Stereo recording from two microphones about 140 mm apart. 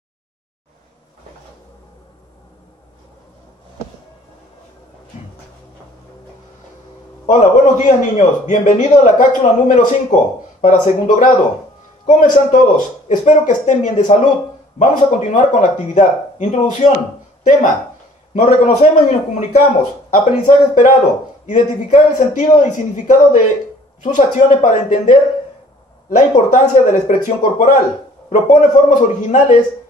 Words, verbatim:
Hola, buenos días niños, bienvenido a la cápsula número cinco para segundo grado. ¿Cómo están todos? Espero que estén bien de salud. Vamos a continuar con la actividad. Introducción, tema, nos reconocemos y nos comunicamos, aprendizaje esperado, identificar el sentido y significado de sus acciones para entender la importancia de la expresión corporal, propone formas originales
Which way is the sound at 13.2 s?
60° left (ahead or behind).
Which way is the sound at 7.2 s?
65° left (ahead or behind).